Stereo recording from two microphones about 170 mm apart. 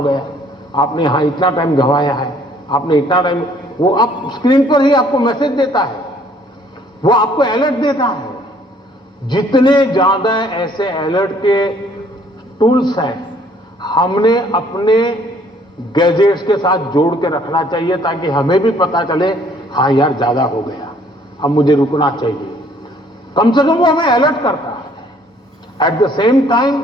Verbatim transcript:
गया, आपने यहाँ इतना टाइम गवाया है, आपने इतना टाइम, वो आप स्क्रीन पर ही आपको मैसेज देता है, वो आपको अलर्ट देता है। जितने ज्यादा ऐसे अलर्ट के टूल्स हैं, हमने अपने गैजेट्स के साथ जोड़ के रखना चाहिए ताकि हमें भी पता चले, हाँ यार ज्यादा हो गया, अब मुझे रुकना चाहिए। कम से कम वो हमें अलर्ट करता है। At the same time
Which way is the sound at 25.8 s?
25° left (ahead or behind).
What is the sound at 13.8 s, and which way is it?
A man's voice, 25° left (ahead or behind).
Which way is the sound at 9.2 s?
25° left (ahead or behind).